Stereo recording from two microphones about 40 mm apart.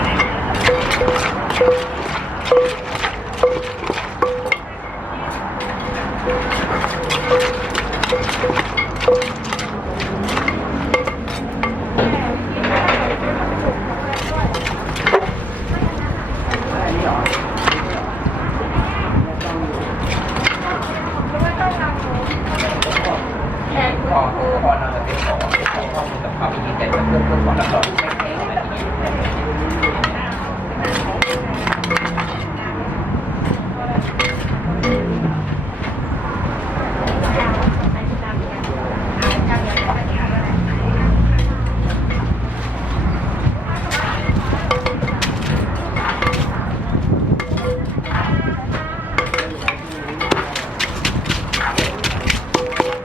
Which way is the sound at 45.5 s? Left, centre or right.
Left.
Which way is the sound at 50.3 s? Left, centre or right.
Centre.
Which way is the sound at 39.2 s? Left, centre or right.
Left.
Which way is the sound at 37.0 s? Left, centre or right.
Left.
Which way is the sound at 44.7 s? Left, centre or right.
Centre.